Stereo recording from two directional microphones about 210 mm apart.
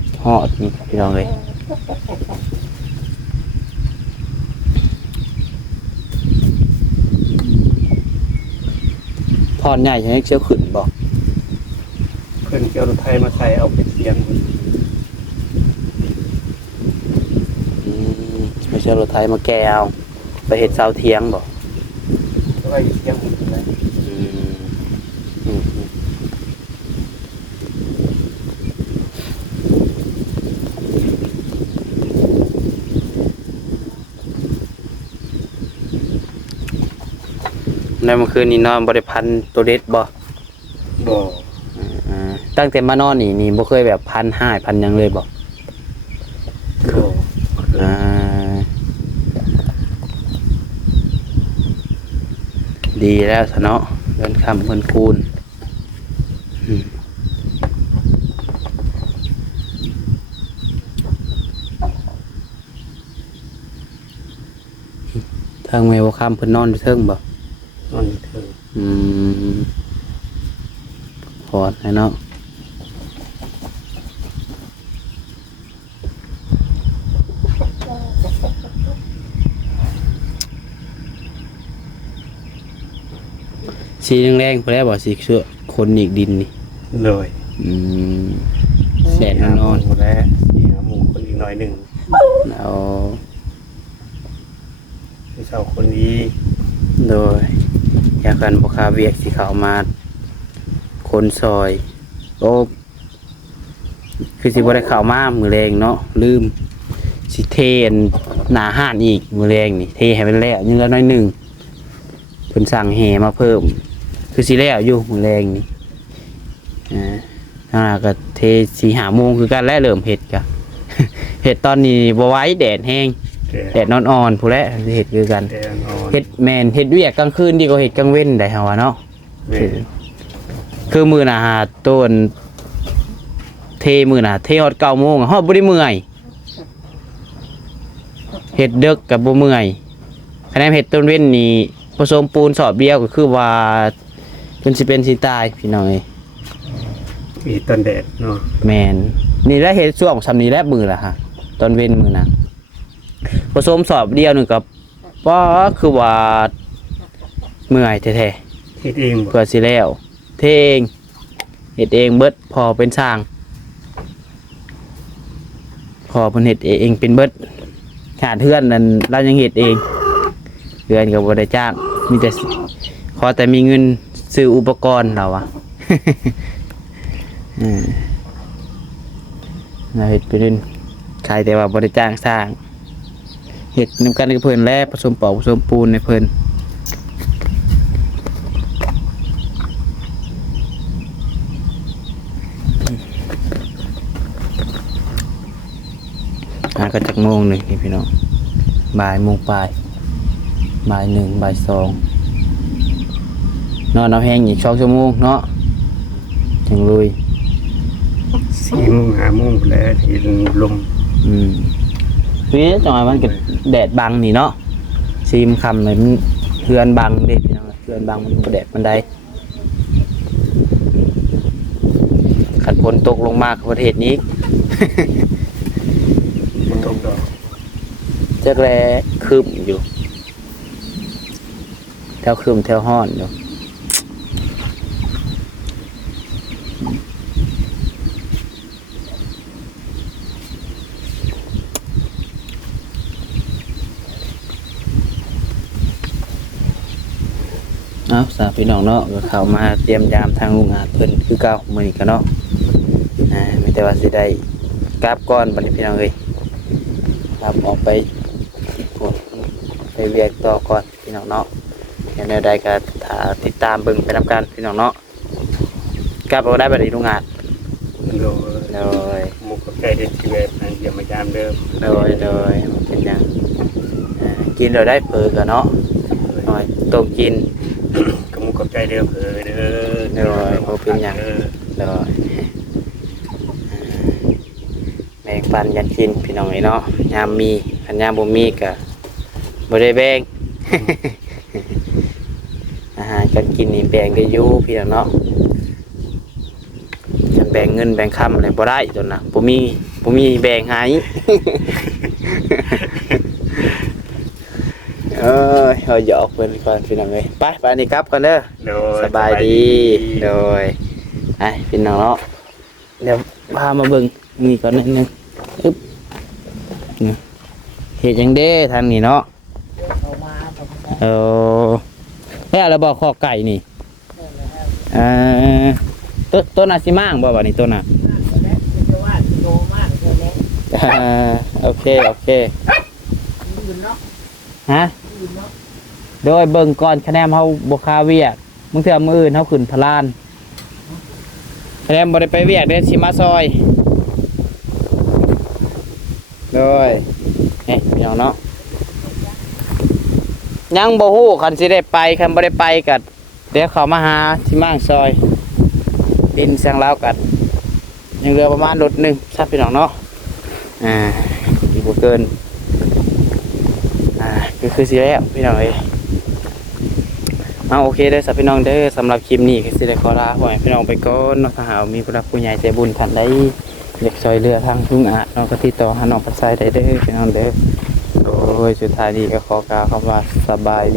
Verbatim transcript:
เหาะพี่น้องเลยพอดใหญ่ใช่ไหมเชี่ยวขึ้นบอกเพื่อนเกี่ยวรถไทยมาใส่เอาไปเทียงไม่ใช่รถไทยมาแก้เอาไปเห็ดเสาเทียงบอกไปเทียงนะในเมื่อคืนนี้นอนบริพันธ์ตัวเด็ดบ่บ่ตั้งแต่มานอนนี่นี่บ่เคยแบบพันห้าพันยังเลยบ่บ่อ่าดีแล้วซะเนาะเงินคำเงินคูณทางแม่บ่คำเพิ่นนอนอยู่เทิงบ่นอนอยู่เทิงอืมพอดให้เนาะสีแรงๆพอแล้วบ่สีเสื้อคนอีกดินนี่เลยอืมแสนนอนหมดแล้วสีหมูคนอีกหน่อยหนึ่งเอาเสาคนนี้โดยอยากกันบุคคาเวียกสีขาวมาคนซอยโอ้คือสิบ่ได้ข่าวมามือแรงเนาะลืมสิเทนหนาห่านอีกมือแรงนี่เทให้เป็นแล้วยังละน้อยหนึ่งเพิ่นสั่งแห่มาเพิ่มคือสิแล้วอยู่มือแรงนี่อ่าถ้าก็เทสีหาโมงคือการแล้วเริ่มเห็ดกะเห็ดตอนนี้บ่ไหวแดดแห้งแดดนอนๆผู้แล้วเห็ดคือกันเห็ดแมนเห็ดเวียกกลางคืนดีกว่าเห็ดกลางเว้นได้ฮะวะเนาะคือมือหนาหาต้นเทมือหนาเทฮอดเก้าโมงฮอดบ่ได้เมื่อยเห็ดเด็กกับบ่เมื่อยคะแนนเห็ดต้นเว้นนี่ผสมปูนสอบเดียวก็คือว่าเป็นสิเป็นสิตายพี่น้องเอ้ยมีต้นแดดเนาะแมนนี่แล้วเห็ดช่วงสำนี้แล้วมือล่ะฮะต้นเว้นมือน่ะผสมสอบเดียวหนึ่งกับว่าคือว่าเมื่อยแท้ๆเฮ็ดเองเพื่อสิแล้วเทงเฮ็ดเองเบิดพอเป็นช่างพอเพิ่นเฮ็ดเองเป็นเบิดขาดเทือนนั่นเรายังเฮ็ดเองเทือนก็บ่ได้จ้างมีแต่ขอแต่มีเงินซื้ออุปกรณ์เราอะอืมเราเฮ็ดไปเรื่อยขายแต่ว่าบ่ได้จ้างสร้างเห็ดน้ำกันกับเพิ่นแร่ผสมปอกผสมปูนในเพิ่น หาก็จักโมงหนึ่งนี่พี่น้องบ่ายโมงปลายบ่ายหนึ่งบ่ายสองนอนน้ำแห้งอีกสองชั่วโมงเนาะจังลุยสี่โมงห้าโมงแล้วเห็นลมอืมพี่จอยมันก็แดดบังนี่เนาะซีมคำเลยมันเพื่อนบังเด็ดพี่น้องเพื่อนบังมันแดดมันได้ขัดฝนตกลงมากประเทศนี้มันตกดอกเจ้าแร่คืบอยู่แถวคืบแถวห้อนอยู่เอาสาวพี่น้องเนาะก็เข้ามาเตรียมยามทางลุงอาจเพิ่นคือเก่ามื้อนี้กันเนาะอ่าไม่แต่ว่าสิได้กราบก่อนบัดนี้พี่น้องเอ้ยครับออกไปไปเวียกต่อก่อนพี่น้องเนาะอย่างใดๆก็ถ้าติดตามเบิ่งไปนำกันพี่น้องเนาะกราบบ่ได้บัดนี้ลุงอาจโดยโดยหมู่กับใจเด็ดที่แบบเยี่ยมยามเดิมโดยโดยเป็นหยังอ่ากินแล้วได้เผลอกันเนาะหน่อยต้มกินกมุกกับใจเดิมเออเด้อเด้อโอเป็นอย่างเด้อแบ่งปันยันกินพี่น้องไอ้เนาะยามมีอันยามบ่มีก็บ่ได้แบ่งอาหารการกินนี่แบ่งได้อยู่พี่น้องเนาะจะแบ่งเงินแบ่งค่ำอะไรบ่ได้ตัวน่ะบ่มีบ่มีแบ่งให้เออเขาหยอกเพื่อนก่อนพี่น้องเลยไปไปนี่ครับกันเด้อสบายดีโดยไอ้พี่น้องเนาะเดี๋ยวพามาเบิ่งนี่ก่อนนิดนึงอึ๊บเห็ดยังเด้ทางนี้เนาะเออแค่เราบอกข้อไก่นี่เออต้นต้นอาซิมั่งบ่บ่นี่ต้นอ่ะโอเคโอเคฮะโดยเบิ่งก่อนคะแนนเขาบคาเวียกมึงเถื่อมืออื่นเขาขึ้นพลานคะแนนบ่ได้ไปเวียกเด้ชิมาซอยโดยเอ๊ะพี่น้องเนาะยังบ่ฮู้คันสิได้ไปคันบ่ได้ไปกัดเดี๋ยวเขามาหาชิมาซอยดินแซงลาวกัดยังเหลือประมาณรถหนึ่งใช่พี่น้องเนาะอ่าอีกบ่เกินอ่าคือคือสิแล้วพี่น้องเอ้ยเอาโอเคได้สับพี่น้องเด้อสำหรับคลิปนี้คือสิได้ขอลาพ่อแม่พี่น้องไปก่อนเนาะถ้าหากมีผู้รับผู้ใหญ่ใจบุญท่านใดอยากช่วยเหลือทางลุงอาจเนาะก็ติดต่อหาน้องปัสไซได้เด้อพี่น้องเด้อโอ้ยสุดท้ายนี้ก็ขอกล่าวคำว่าสบาย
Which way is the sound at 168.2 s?
15° left (ahead or behind).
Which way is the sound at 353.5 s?
5° right (ahead or behind).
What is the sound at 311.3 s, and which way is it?
Speech, centre (ahead or behind).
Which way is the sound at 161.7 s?
5° left (ahead or behind).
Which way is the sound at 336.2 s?
30° left (ahead or behind).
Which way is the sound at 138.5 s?
5° right (ahead or behind).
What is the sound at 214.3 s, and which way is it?
Speech, 5° right (ahead or behind).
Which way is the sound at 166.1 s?
Centre (ahead or behind).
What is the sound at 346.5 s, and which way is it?
Speech, 40° left (ahead or behind).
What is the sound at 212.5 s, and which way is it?
Speech, 30° right (ahead or behind).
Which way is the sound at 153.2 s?
10° right (ahead or behind).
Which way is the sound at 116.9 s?
10° left (ahead or behind).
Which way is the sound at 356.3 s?
15° left (ahead or behind).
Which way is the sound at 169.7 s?
25° left (ahead or behind).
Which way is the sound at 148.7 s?
5° right (ahead or behind).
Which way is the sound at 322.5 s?
25° left (ahead or behind).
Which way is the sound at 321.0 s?
30° left (ahead or behind).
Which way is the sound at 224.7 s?
Centre (ahead or behind).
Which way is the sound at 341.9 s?
35° left (ahead or behind).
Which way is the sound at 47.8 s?
15° right (ahead or behind).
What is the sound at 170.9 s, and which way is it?
Speech, 5° left (ahead or behind).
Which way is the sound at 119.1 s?
10° left (ahead or behind).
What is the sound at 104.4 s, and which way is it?
Speech, 10° left (ahead or behind).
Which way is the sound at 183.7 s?
20° left (ahead or behind).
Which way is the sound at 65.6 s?
25° left (ahead or behind).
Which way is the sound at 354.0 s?
10° left (ahead or behind).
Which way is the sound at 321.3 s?
10° left (ahead or behind).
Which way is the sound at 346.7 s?
25° left (ahead or behind).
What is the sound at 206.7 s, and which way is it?
Speech, 15° right (ahead or behind).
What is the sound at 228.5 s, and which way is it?
Speech, 15° left (ahead or behind).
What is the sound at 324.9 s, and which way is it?
Speech, 15° left (ahead or behind).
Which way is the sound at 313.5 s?
20° right (ahead or behind).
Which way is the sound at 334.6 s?
30° left (ahead or behind).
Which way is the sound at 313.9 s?
35° right (ahead or behind).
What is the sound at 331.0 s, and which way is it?
Speech, 20° left (ahead or behind).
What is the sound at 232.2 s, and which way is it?
Speech, 15° right (ahead or behind).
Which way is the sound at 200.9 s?
25° right (ahead or behind).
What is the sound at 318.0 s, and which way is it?
Speech, 30° left (ahead or behind).